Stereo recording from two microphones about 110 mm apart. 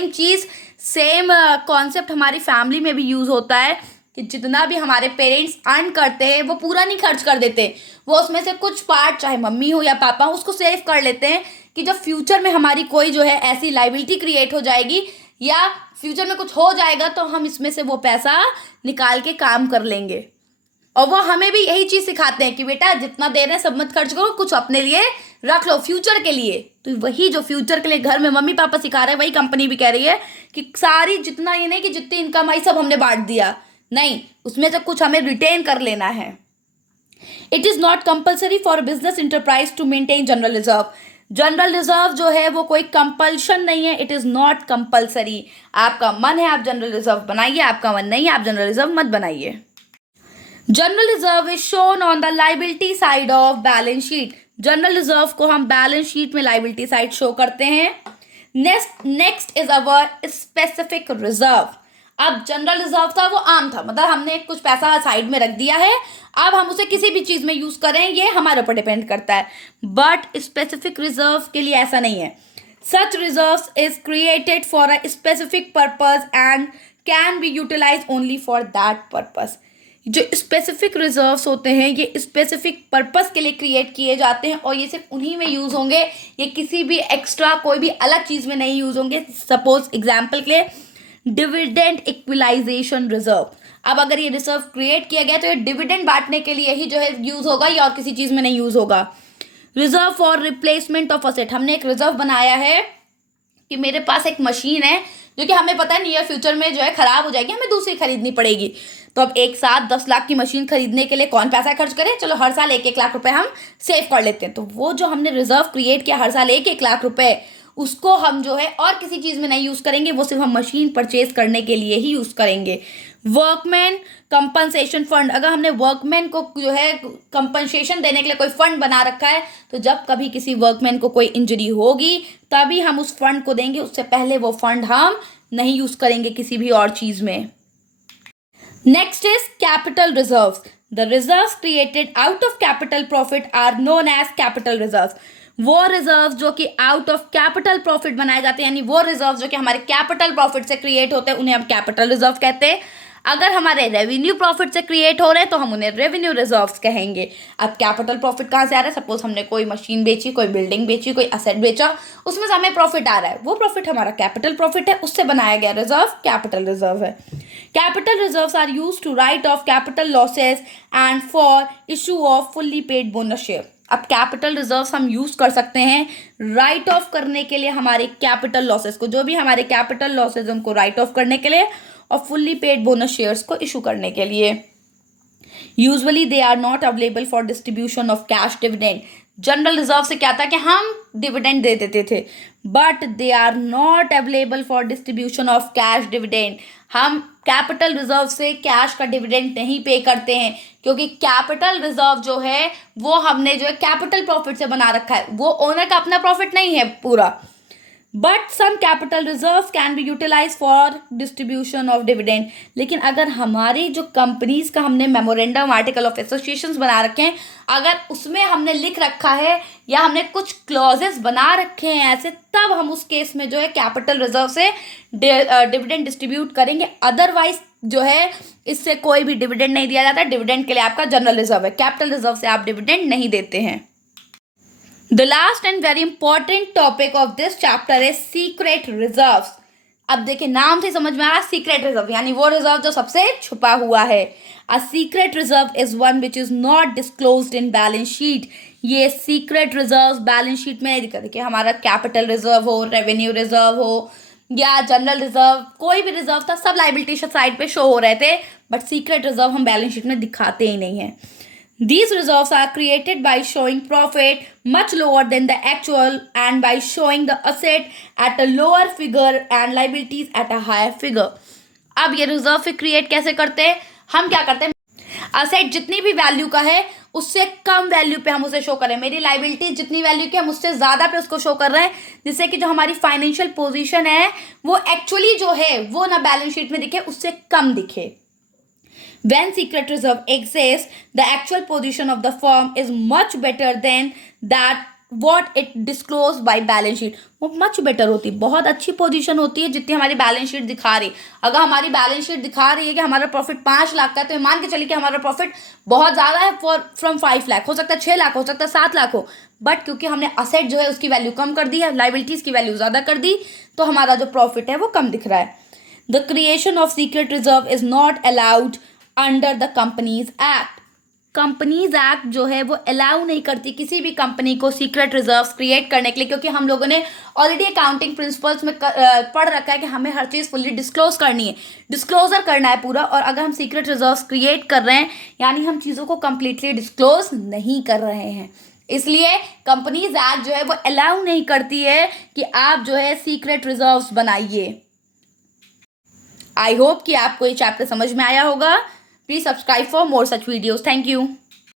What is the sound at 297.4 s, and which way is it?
Speech, 90° right.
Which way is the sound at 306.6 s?
55° right (ahead or behind).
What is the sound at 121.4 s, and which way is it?
A woman's voice, 90° right.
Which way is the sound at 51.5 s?
15° right (ahead or behind).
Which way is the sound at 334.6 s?
Centre (ahead or behind).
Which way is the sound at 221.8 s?
50° right (ahead or behind).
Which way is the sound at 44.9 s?
20° right (ahead or behind).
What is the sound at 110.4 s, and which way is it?
A woman's voice, 25° right (ahead or behind).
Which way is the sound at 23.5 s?
50° right (ahead or behind).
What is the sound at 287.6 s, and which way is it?
A woman's voice, 45° right (ahead or behind).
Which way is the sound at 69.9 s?
5° left (ahead or behind).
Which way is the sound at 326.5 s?
50° right (ahead or behind).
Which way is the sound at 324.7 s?
10° left (ahead or behind).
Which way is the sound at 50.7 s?
40° right (ahead or behind).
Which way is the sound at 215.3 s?
15° right (ahead or behind).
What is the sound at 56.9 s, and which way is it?
A woman's voice, 90° right.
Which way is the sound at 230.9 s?
20° right (ahead or behind).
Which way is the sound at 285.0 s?
40° right (ahead or behind).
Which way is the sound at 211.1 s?
90° right.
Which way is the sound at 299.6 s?
30° right (ahead or behind).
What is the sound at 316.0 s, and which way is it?
Speech, 55° right (ahead or behind).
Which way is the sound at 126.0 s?
35° right (ahead or behind).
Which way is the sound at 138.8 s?
55° right (ahead or behind).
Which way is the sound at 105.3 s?
40° right (ahead or behind).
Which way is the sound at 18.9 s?
30° right (ahead or behind).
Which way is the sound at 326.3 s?
25° right (ahead or behind).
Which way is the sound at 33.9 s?
45° right (ahead or behind).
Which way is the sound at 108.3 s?
45° right (ahead or behind).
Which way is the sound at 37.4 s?
55° right (ahead or behind).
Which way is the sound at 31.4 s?
30° right (ahead or behind).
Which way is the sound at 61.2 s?
55° right (ahead or behind).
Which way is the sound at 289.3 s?
90° right.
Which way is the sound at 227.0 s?
45° right (ahead or behind).